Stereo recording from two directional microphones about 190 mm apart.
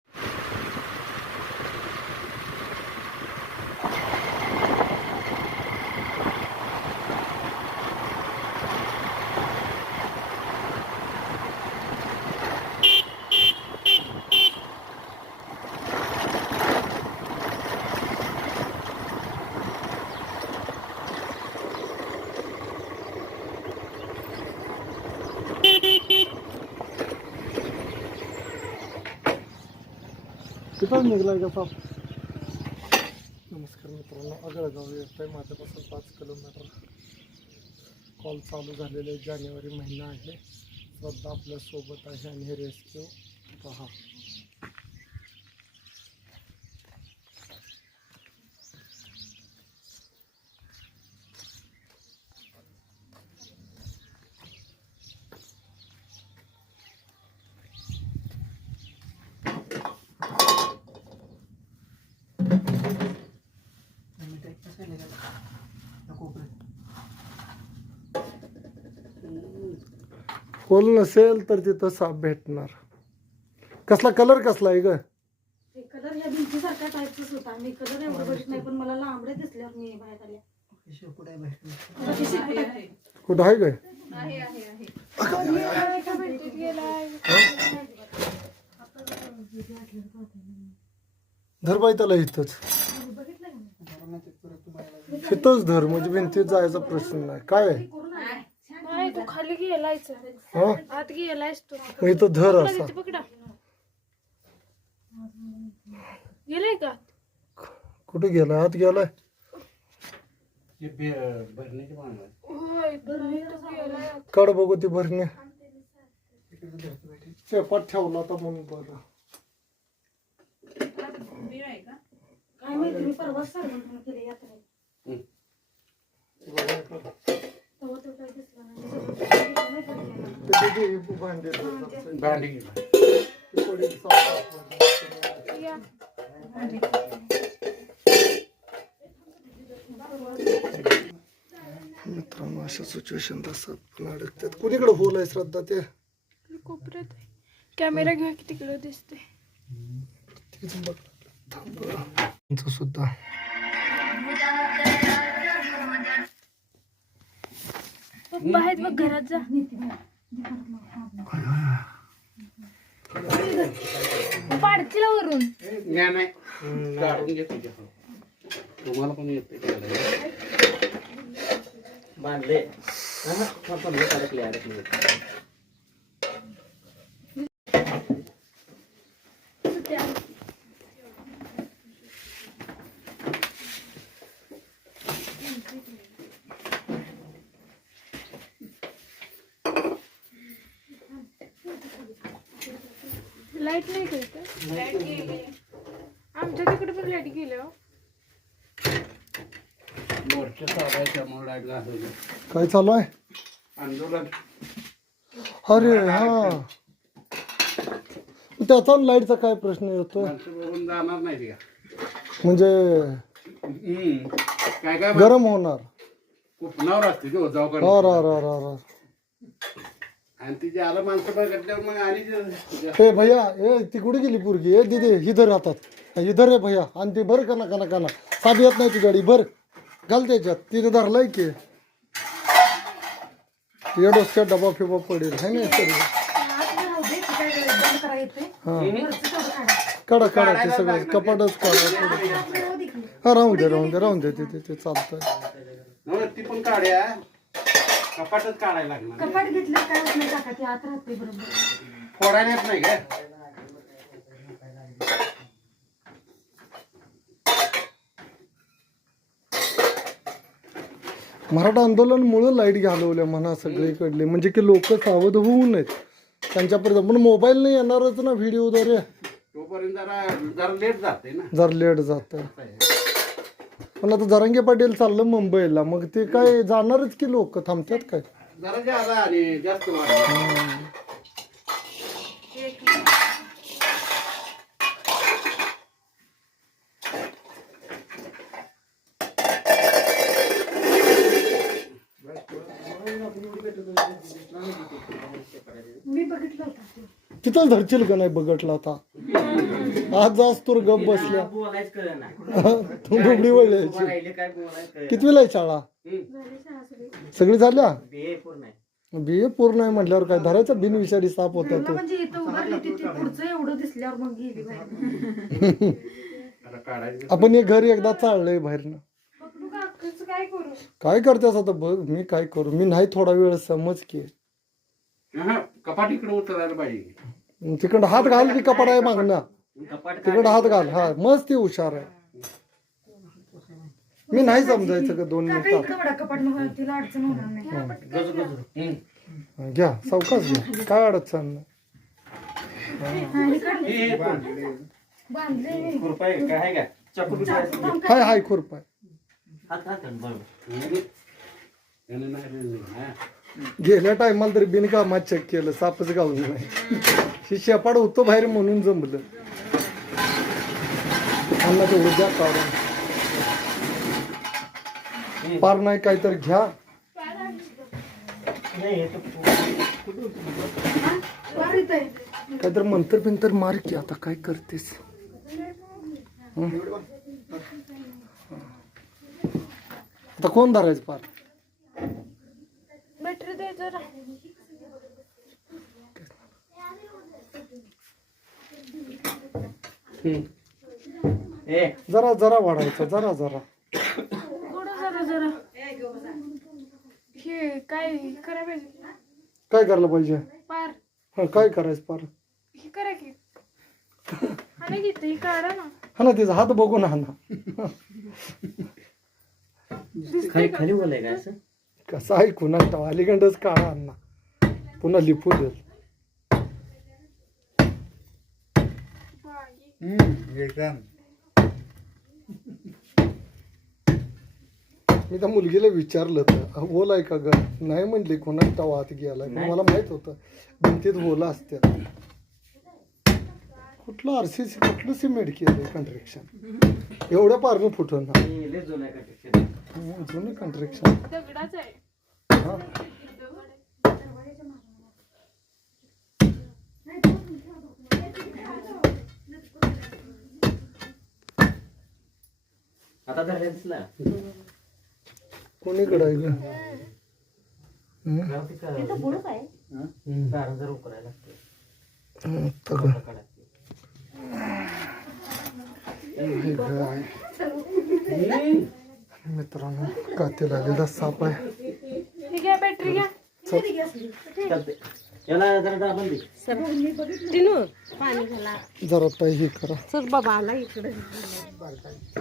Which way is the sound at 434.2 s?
Centre (ahead or behind).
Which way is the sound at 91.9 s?
20° left (ahead or behind).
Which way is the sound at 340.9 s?
10° left (ahead or behind).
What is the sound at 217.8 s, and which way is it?
Speech, 20° left (ahead or behind).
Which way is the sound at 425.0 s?
10° left (ahead or behind).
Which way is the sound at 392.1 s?
Centre (ahead or behind).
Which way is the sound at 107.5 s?
5° left (ahead or behind).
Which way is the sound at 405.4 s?
5° left (ahead or behind).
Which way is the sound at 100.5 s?
10° left (ahead or behind).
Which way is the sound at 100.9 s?
5° right (ahead or behind).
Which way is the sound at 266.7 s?
25° left (ahead or behind).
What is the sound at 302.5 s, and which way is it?
Speech, 35° left (ahead or behind).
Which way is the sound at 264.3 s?
5° right (ahead or behind).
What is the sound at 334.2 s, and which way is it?
Speech, centre (ahead or behind).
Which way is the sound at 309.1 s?
25° left (ahead or behind).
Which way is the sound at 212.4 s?
20° left (ahead or behind).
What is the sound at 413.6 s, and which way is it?
Speech, 10° left (ahead or behind).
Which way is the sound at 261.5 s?
15° left (ahead or behind).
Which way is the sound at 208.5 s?
25° left (ahead or behind).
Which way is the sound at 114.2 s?
10° left (ahead or behind).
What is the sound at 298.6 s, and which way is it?
Speech, 30° left (ahead or behind).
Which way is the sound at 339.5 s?
15° left (ahead or behind).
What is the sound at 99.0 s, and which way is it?
A woman's voice, 20° right (ahead or behind).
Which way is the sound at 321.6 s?
30° left (ahead or behind).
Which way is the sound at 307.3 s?
25° left (ahead or behind).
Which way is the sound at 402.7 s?
Centre (ahead or behind).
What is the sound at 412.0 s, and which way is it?
Speech, 10° left (ahead or behind).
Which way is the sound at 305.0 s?
30° left (ahead or behind).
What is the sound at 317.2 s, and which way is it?
A man's voice, 20° left (ahead or behind).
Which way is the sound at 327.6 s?
20° left (ahead or behind).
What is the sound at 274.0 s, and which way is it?
Speech, 20° left (ahead or behind).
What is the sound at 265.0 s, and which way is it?
Speech, 25° right (ahead or behind).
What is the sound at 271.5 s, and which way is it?
A man's voice, 15° left (ahead or behind).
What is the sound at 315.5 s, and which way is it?
A man's voice, 25° left (ahead or behind).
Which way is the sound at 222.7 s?
45° left (ahead or behind).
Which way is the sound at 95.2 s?
10° left (ahead or behind).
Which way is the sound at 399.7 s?
Centre (ahead or behind).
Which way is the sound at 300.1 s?
35° left (ahead or behind).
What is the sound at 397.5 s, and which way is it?
Speech, centre (ahead or behind).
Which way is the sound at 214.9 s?
20° left (ahead or behind).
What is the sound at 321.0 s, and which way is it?
Speech, 30° left (ahead or behind).